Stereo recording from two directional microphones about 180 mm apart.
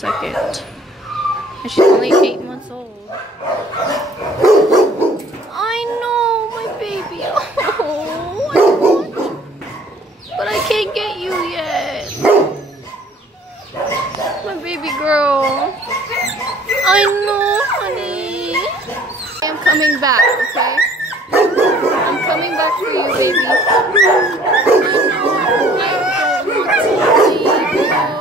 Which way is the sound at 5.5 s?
Centre (ahead or behind).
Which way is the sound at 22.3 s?
20° right (ahead or behind).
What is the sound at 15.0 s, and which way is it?
Speech, 5° right (ahead or behind).